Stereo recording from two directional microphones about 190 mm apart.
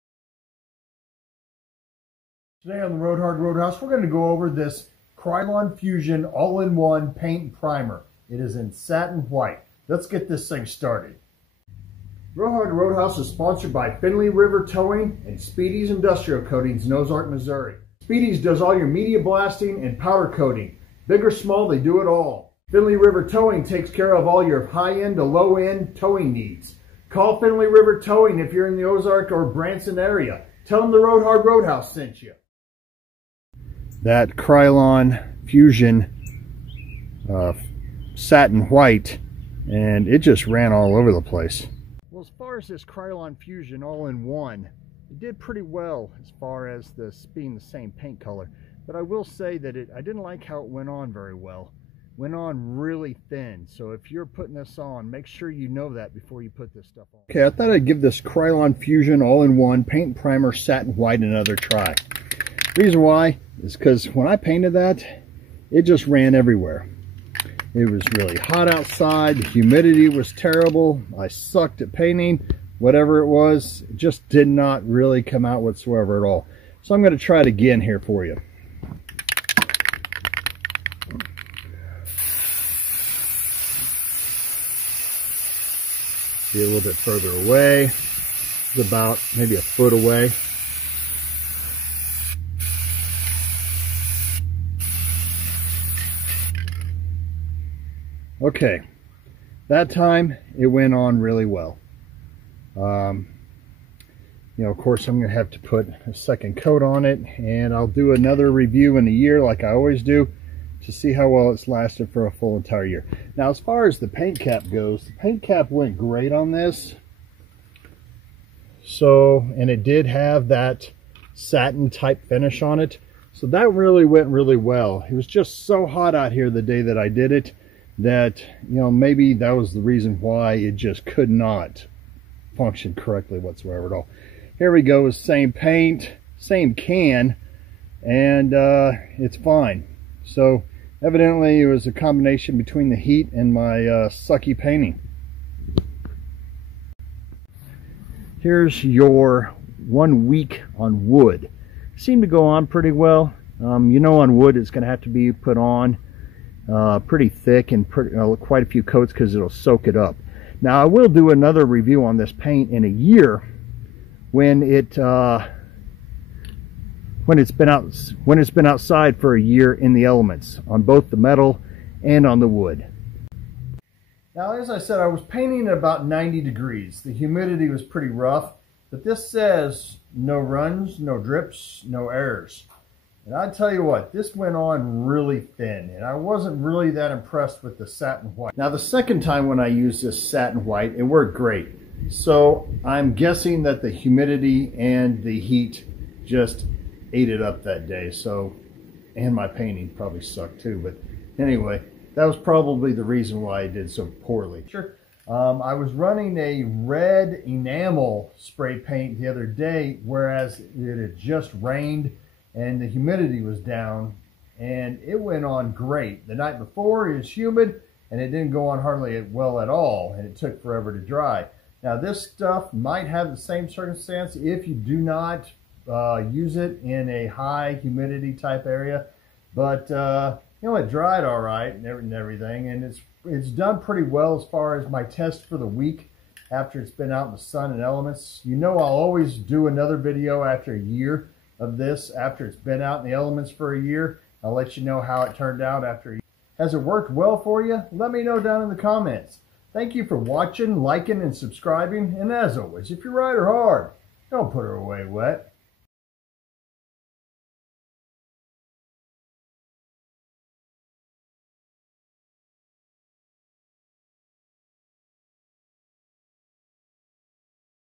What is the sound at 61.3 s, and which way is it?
Speech, 55° left (ahead or behind).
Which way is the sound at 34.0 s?
5° left (ahead or behind).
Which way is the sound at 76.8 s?
5° left (ahead or behind).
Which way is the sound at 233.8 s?
5° right (ahead or behind).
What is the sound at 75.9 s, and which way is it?
Speech, 50° left (ahead or behind).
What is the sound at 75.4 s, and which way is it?
Speech, 35° left (ahead or behind).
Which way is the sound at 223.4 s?
5° right (ahead or behind).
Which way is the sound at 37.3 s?
10° left (ahead or behind).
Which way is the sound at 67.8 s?
25° left (ahead or behind).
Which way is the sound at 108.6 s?
10° left (ahead or behind).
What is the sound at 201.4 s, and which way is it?
Speech, 5° right (ahead or behind).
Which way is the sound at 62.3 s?
50° left (ahead or behind).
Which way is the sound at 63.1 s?
5° left (ahead or behind).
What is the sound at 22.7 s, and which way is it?
Speech, 10° right (ahead or behind).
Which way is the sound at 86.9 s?
20° left (ahead or behind).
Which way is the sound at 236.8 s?
5° right (ahead or behind).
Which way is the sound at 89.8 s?
25° left (ahead or behind).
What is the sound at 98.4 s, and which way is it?
Speech, 10° left (ahead or behind).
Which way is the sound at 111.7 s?
10° left (ahead or behind).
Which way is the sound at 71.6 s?
5° left (ahead or behind).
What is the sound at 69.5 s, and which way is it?
Speech, 5° left (ahead or behind).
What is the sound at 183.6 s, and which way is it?
A man's voice, 5° right (ahead or behind).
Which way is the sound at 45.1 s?
Centre (ahead or behind).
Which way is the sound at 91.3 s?
20° left (ahead or behind).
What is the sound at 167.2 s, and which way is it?
A man's voice, centre (ahead or behind).